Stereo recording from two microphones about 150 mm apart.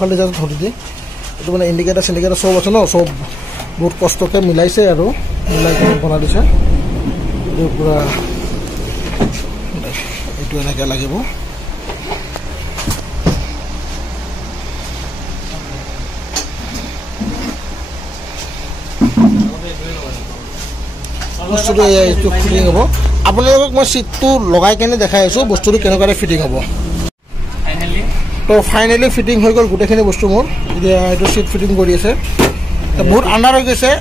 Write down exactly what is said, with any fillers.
ফালে যাতে ধৰি দিয়ে এইটো মানে ইণ্ডিকেটাৰ সিণ্ডিকেটাৰ সব আছে ন সব বহুত কষ্টকে মিলাইছে আৰু মিলাই কৰি বনাই দিছে এইটো পুৰা এইটো এনেকৈ লাগিব বস্তুটো এইটো ফিটিং হ'ব আপোনালোকক মই সিটটো লগাই কেনে দেখাই আছো বস্তুটো কেনেকৈ ফিটিং হ'ব তো ফাইনালি ফিটিং হৈ গ'ল গোটেইখিনি বস্তু মোৰ এতিয়া এইটো সিট ফিটিং কৰি আছে বহুত আন্ডাৰ হৈ গৈছে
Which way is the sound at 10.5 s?
15° left (ahead or behind).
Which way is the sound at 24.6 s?
15° left (ahead or behind).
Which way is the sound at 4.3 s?
25° left (ahead or behind).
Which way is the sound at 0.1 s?
20° left (ahead or behind).